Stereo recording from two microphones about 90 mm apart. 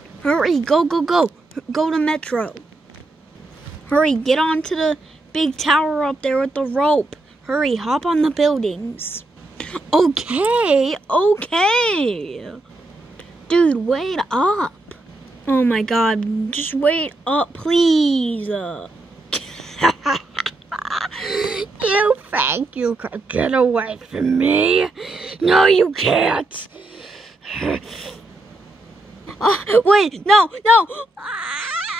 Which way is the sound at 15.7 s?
5° left (ahead or behind).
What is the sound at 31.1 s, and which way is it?
Speech, 10° right (ahead or behind).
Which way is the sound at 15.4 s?
25° left (ahead or behind).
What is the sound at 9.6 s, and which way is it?
Speech, 10° left (ahead or behind).